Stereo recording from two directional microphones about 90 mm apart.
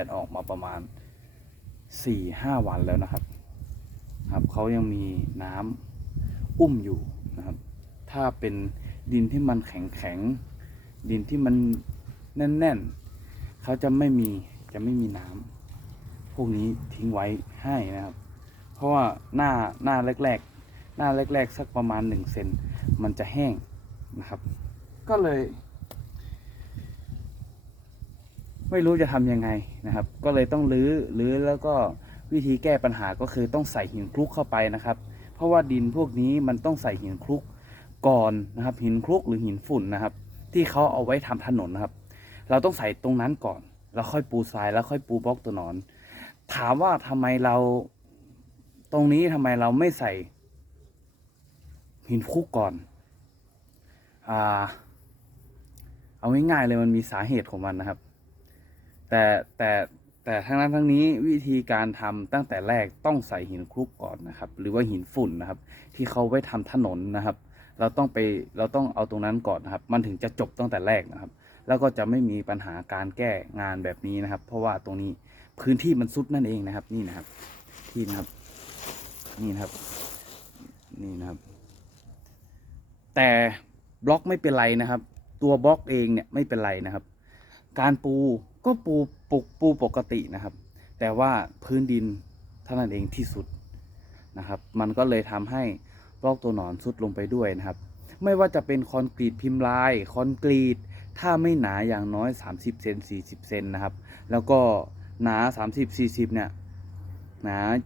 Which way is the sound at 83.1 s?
25° right (ahead or behind).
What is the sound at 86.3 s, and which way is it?
Speech, 35° right (ahead or behind).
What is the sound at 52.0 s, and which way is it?
Speech, 30° right (ahead or behind).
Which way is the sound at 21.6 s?
30° right (ahead or behind).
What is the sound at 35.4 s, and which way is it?
Speech, 20° right (ahead or behind).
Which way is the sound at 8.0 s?
20° right (ahead or behind).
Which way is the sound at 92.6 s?
30° right (ahead or behind).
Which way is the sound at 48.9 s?
30° right (ahead or behind).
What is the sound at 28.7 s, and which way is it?
Speech, 25° right (ahead or behind).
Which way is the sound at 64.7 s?
30° right (ahead or behind).